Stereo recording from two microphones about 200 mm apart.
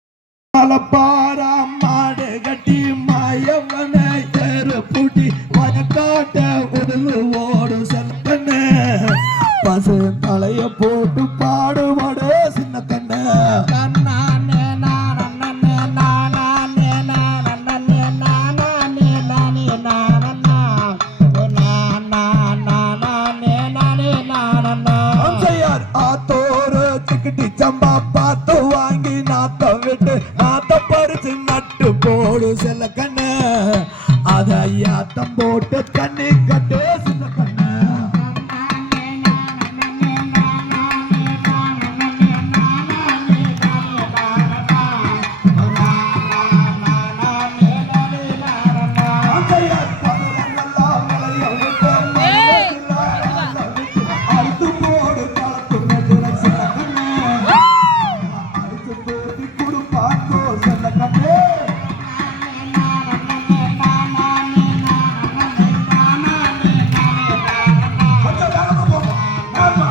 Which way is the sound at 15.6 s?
30° right (ahead or behind).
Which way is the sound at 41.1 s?
55° left (ahead or behind).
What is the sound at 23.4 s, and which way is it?
Music, 30° right (ahead or behind).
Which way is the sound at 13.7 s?
60° right (ahead or behind).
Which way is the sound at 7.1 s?
30° left (ahead or behind).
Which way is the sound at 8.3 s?
15° right (ahead or behind).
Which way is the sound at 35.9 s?
10° left (ahead or behind).